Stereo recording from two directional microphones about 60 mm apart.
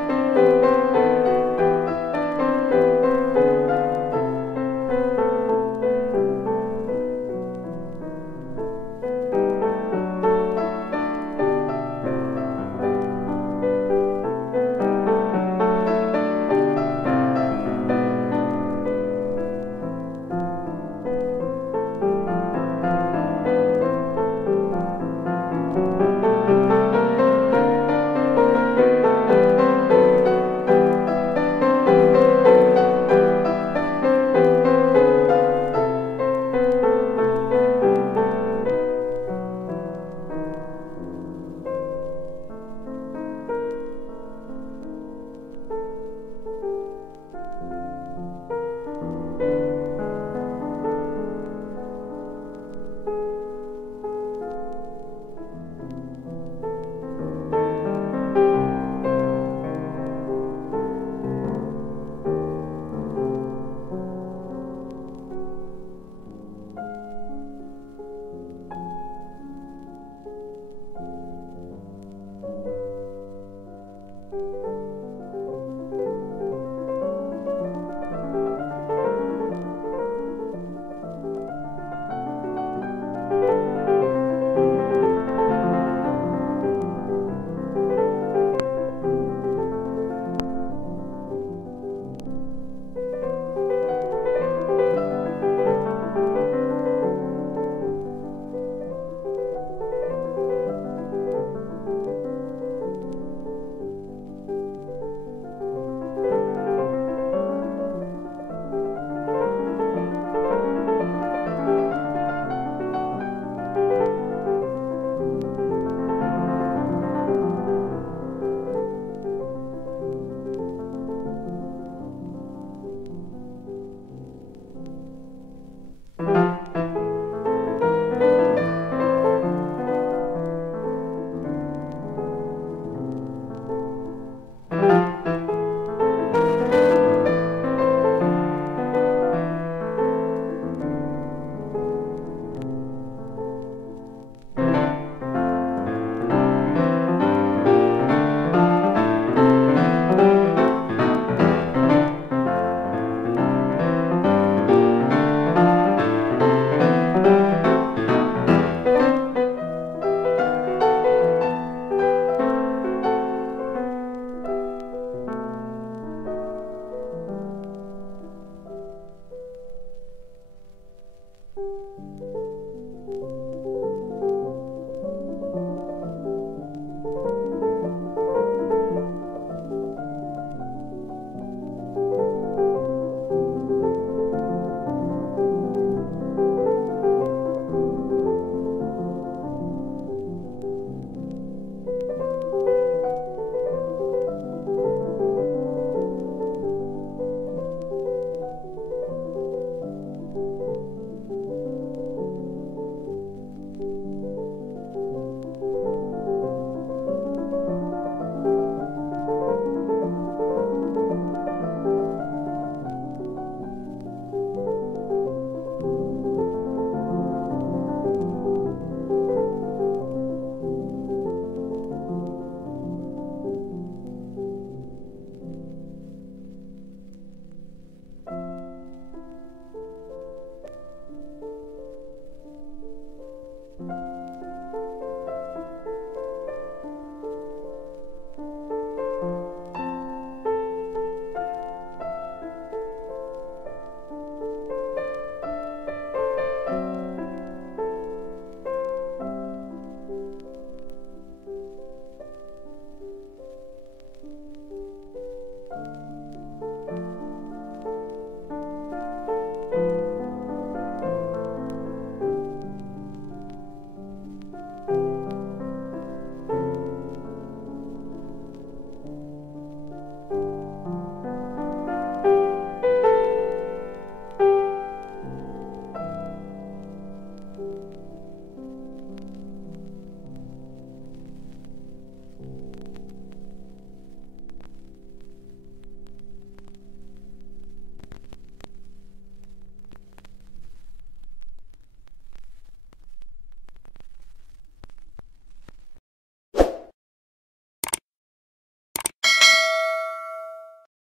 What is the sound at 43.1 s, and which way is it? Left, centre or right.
Music, centre.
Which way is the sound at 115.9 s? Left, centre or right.
Centre.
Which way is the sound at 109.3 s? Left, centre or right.
Centre.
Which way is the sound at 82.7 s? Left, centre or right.
Centre.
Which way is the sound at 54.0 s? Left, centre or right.
Centre.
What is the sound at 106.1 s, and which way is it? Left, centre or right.
Music, centre.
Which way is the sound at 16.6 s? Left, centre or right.
Left.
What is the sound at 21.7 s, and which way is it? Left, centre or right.
Music, centre.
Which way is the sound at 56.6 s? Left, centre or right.
Centre.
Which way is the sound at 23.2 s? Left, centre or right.
Centre.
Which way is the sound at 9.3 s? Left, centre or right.
Centre.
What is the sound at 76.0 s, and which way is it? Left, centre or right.
Music, centre.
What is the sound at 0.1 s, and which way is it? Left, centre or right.
Music, centre.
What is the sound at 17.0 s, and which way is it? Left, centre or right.
Music, centre.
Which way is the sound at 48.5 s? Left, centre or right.
Centre.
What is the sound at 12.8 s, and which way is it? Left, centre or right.
Music, centre.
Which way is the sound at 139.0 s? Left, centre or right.
Centre.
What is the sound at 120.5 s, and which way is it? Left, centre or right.
Music, centre.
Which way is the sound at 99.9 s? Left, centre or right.
Centre.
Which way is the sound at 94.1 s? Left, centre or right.
Centre.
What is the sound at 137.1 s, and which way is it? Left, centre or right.
Music, centre.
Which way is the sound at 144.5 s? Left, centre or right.
Centre.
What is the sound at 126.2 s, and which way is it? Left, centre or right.
Music, centre.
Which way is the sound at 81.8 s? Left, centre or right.
Centre.